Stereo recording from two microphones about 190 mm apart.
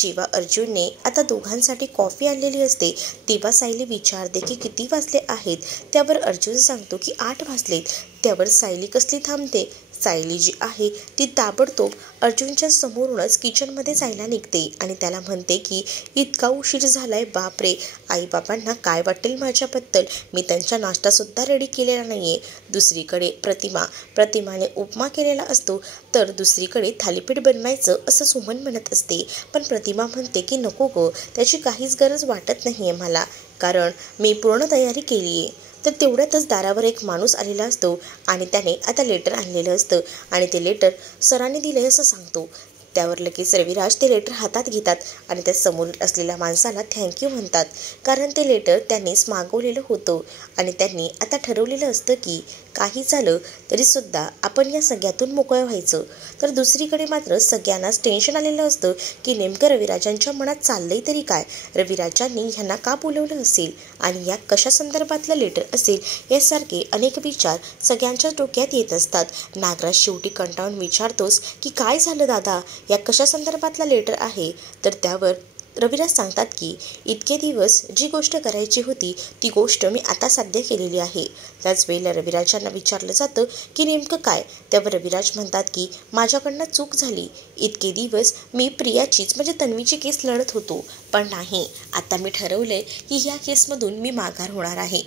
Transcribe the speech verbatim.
जेव्हा अर्जुनने आता दोघांसाठी कॉफी आणलेली असते तेव्हा सायली विचारते की किती वाजले आहेत. त्यावर अर्जुन सांगतो की आठ वाजलेत. त्यावर सायली कसली थांबते. सायली जी आहे ती ताबडतोब अर्जुनच्या समोरूनच किचनमध्ये जायला निघते आणि त्याला म्हणते की इतका उशीर झालाय, बापरे, आईबाबांना काय वाटेल माझ्याबद्दल, मी त्यांचा नाश्तासुद्धा रेडी केलेला नाहीये. दुसरीकडे प्रतिमा प्रतिमाने उपमा केलेला असतो तर दुसरीकडे थालीपीठ बनवायचं असं सुमन म्हणत असते. पण प्रतिमा म्हणते की नको गो, त्याची काहीच गरज वाटत नाहीये मला, कारण मी पूर्ण तयारी केली आहे. तर तेवढ्यातच दारावर एक माणूस आलेला असतो आणि त्याने आता लेटर आणलेलं असतं आणि ते लेटर सरांनी दिले असं सांगतो. त्यावर लगेच रविराज ते लेटर हातात घेतात आणि त्या समोर असलेल्या माणसाला थँक्यू म्हणतात, कारण ते लेटर त्यांनीच मागवलेलं होतं आणि त्यांनी आता ठरवलेलं असतं की काही झालं तरीसुद्धा आपण या सगळ्यातून मोकळं व्हायचं. तर दुसरीकडे मात्र सगळ्यांनाच टेन्शन आलेलं असतं की नेमकं रविराजांच्या मनात चाललंय तरी काय, रविराजांनी ह्यांना का बोलवलं असेल आणि या कशा संदर्भातलं लेटर असेल, यासारखे अनेक विचार सगळ्यांच्या डोक्यात येत असतात. नागराज शेवटी कंटाळून विचारतोस की काय झालं दादा, या कशा संदर्भातला लेटर आहे. तर त्यावर रविराज सांगतात की इतके दिवस जी गोष्ट करायची होती ती गोष्ट मी आता सध्या केलेली आहे. त्याच वेळेला रविराजांना विचारलं जातं की नेमकं काय. त्यावर रविराज म्हणतात की माझ्याकडनं चूक झाली, इतके दिवस मी प्रियाचीच म्हणजे तन्वीची केस लढत होतो, पण नाही, आता मी ठरवलंय की ह्या केसमधून मी माघार होणार आहे.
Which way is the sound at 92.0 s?
15° right (ahead or behind).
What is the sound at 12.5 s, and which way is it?
A woman's voice, 10° left (ahead or behind).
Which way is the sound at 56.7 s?
15° right (ahead or behind).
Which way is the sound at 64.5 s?
10° left (ahead or behind).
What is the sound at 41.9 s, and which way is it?
A woman's voice, 10° left (ahead or behind).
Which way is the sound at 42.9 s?
15° right (ahead or behind).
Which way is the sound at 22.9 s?
15° right (ahead or behind).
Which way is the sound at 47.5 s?
15° right (ahead or behind).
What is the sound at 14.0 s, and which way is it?
A woman's voice, 15° right (ahead or behind).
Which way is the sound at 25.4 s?
5° left (ahead or behind).